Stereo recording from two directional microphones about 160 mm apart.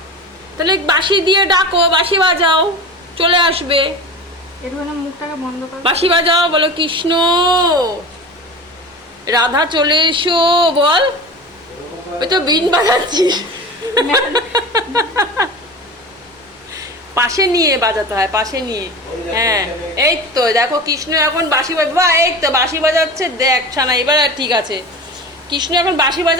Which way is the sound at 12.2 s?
25° right (ahead or behind).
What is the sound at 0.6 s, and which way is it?
A woman's voice, 25° right (ahead or behind).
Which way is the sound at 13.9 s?
25° right (ahead or behind).